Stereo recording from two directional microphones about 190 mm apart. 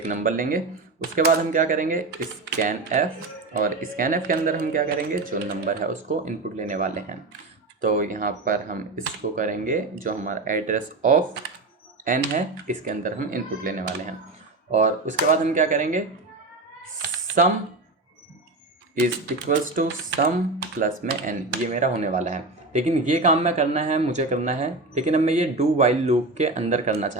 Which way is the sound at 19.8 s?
45° right (ahead or behind).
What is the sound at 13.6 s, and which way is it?
Speech, 45° right (ahead or behind).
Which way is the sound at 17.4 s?
45° right (ahead or behind).